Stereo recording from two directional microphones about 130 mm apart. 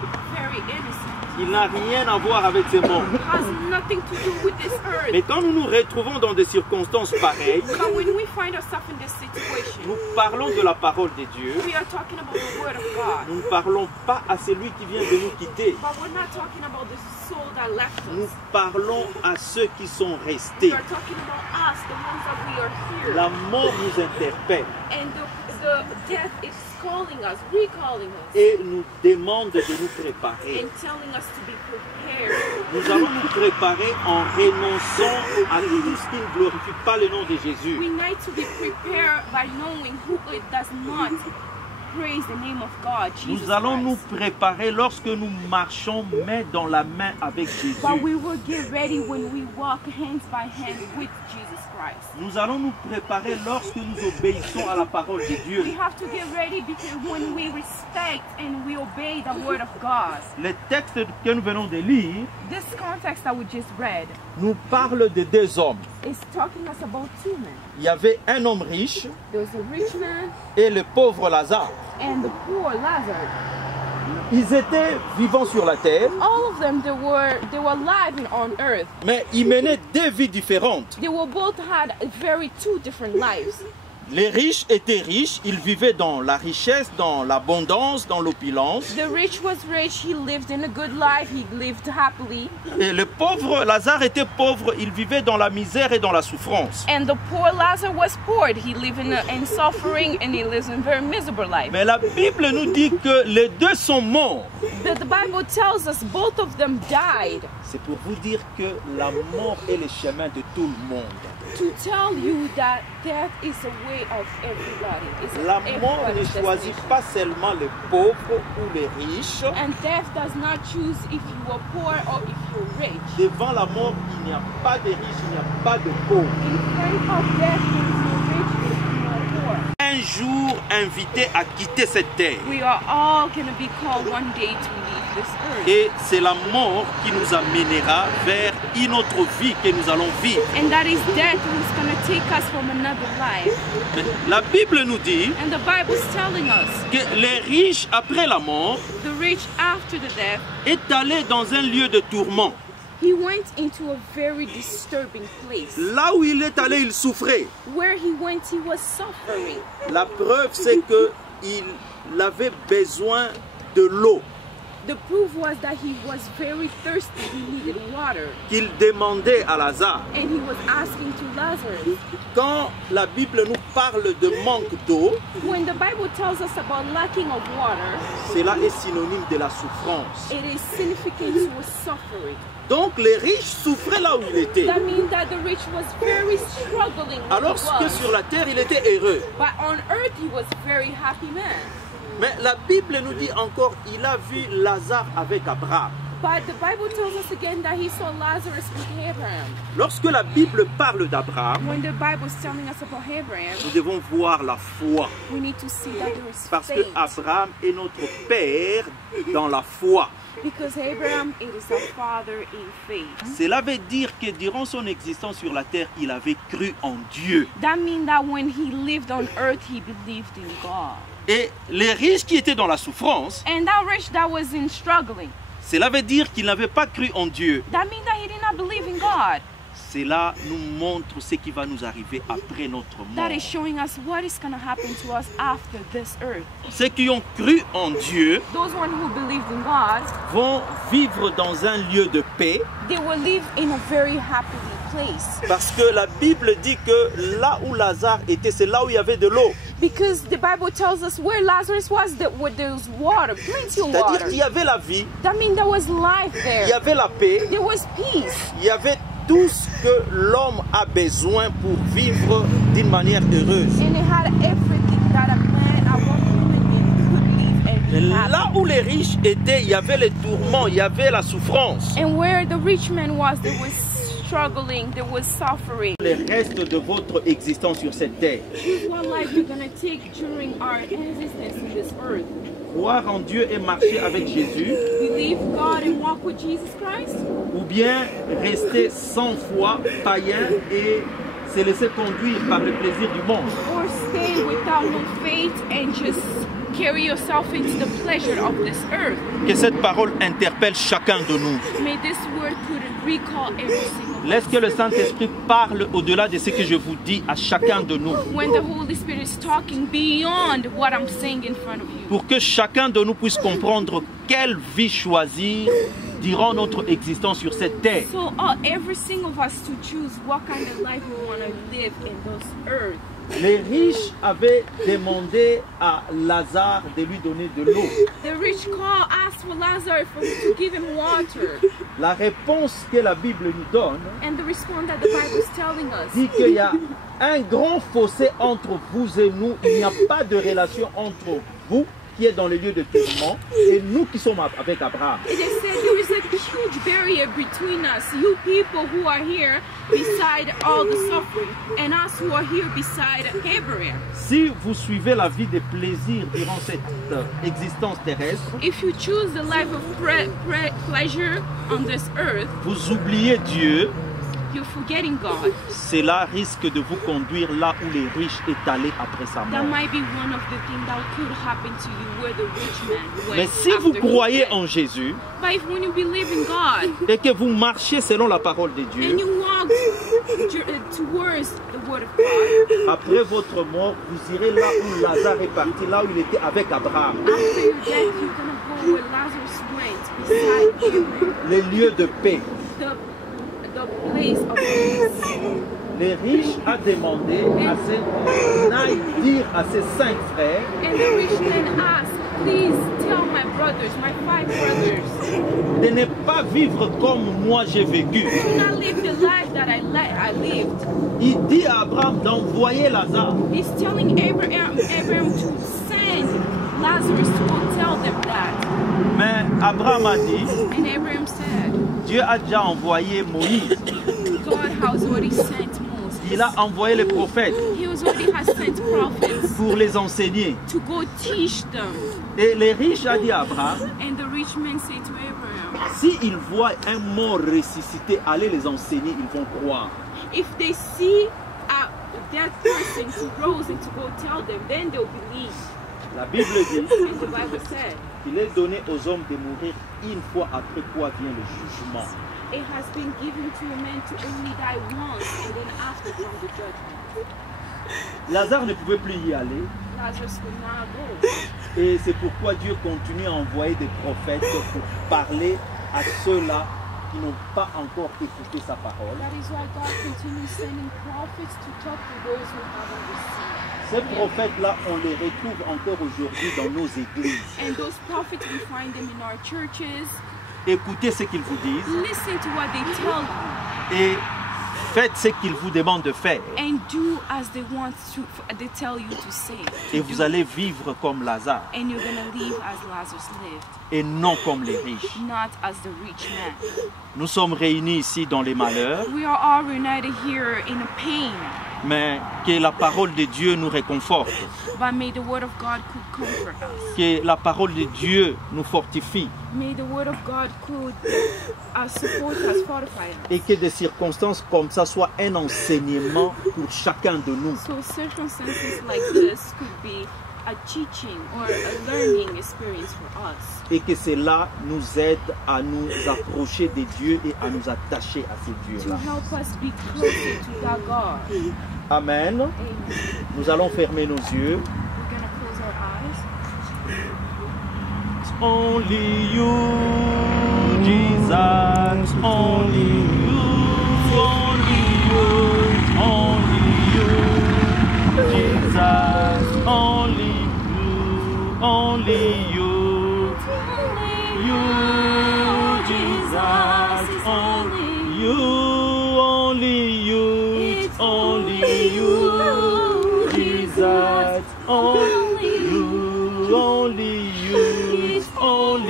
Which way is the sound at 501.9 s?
5° left (ahead or behind).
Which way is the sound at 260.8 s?
30° right (ahead or behind).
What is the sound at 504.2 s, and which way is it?
Speech, 40° right (ahead or behind).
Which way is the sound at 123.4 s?
40° right (ahead or behind).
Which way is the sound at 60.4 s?
5° right (ahead or behind).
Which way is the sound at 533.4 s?
35° left (ahead or behind).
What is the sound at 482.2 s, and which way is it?
Speech, 25° right (ahead or behind).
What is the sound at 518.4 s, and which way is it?
Speech, 15° right (ahead or behind).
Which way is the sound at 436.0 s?
20° left (ahead or behind).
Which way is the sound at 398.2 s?
5° left (ahead or behind).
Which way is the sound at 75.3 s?
40° right (ahead or behind).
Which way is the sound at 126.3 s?
35° left (ahead or behind).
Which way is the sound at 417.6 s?
20° left (ahead or behind).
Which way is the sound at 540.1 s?
35° left (ahead or behind).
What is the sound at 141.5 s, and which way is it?
Speech, 35° right (ahead or behind).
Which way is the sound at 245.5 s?
25° right (ahead or behind).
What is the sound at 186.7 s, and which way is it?
Speech, 40° right (ahead or behind).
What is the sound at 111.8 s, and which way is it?
Speech, 35° right (ahead or behind).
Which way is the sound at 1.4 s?
15° left (ahead or behind).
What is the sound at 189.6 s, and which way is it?
Speech, 40° right (ahead or behind).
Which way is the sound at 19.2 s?
75° left (ahead or behind).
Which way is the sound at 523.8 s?
30° left (ahead or behind).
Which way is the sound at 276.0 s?
30° left (ahead or behind).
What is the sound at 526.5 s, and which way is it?
Speech, 25° left (ahead or behind).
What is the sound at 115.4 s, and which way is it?
Speech, 35° right (ahead or behind).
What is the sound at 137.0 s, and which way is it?
Speech, 45° right (ahead or behind).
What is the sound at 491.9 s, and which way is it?
Speech, 40° right (ahead or behind).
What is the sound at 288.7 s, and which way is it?
Speech, 15° left (ahead or behind).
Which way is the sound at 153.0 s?
25° right (ahead or behind).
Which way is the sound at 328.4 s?
35° left (ahead or behind).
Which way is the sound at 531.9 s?
30° left (ahead or behind).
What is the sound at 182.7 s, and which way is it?
Speech, 25° right (ahead or behind).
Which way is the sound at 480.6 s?
5° left (ahead or behind).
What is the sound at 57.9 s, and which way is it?
A woman's voice, 15° left (ahead or behind).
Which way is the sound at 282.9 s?
25° left (ahead or behind).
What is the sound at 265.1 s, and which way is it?
Vehicle, 25° right (ahead or behind).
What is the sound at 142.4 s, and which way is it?
Speech, 35° right (ahead or behind).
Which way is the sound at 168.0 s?
25° right (ahead or behind).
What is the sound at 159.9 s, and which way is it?
Speech, 25° right (ahead or behind).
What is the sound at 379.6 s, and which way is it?
Whimper, 25° right (ahead or behind).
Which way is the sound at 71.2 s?
35° right (ahead or behind).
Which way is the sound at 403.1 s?
30° left (ahead or behind).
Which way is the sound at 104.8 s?
30° right (ahead or behind).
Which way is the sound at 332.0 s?
30° left (ahead or behind).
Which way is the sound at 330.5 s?
30° left (ahead or behind).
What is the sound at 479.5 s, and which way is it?
Speech, 15° left (ahead or behind).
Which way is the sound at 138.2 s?
Centre (ahead or behind).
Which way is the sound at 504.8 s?
Centre (ahead or behind).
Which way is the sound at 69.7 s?
25° right (ahead or behind).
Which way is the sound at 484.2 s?
15° left (ahead or behind).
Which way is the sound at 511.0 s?
20° right (ahead or behind).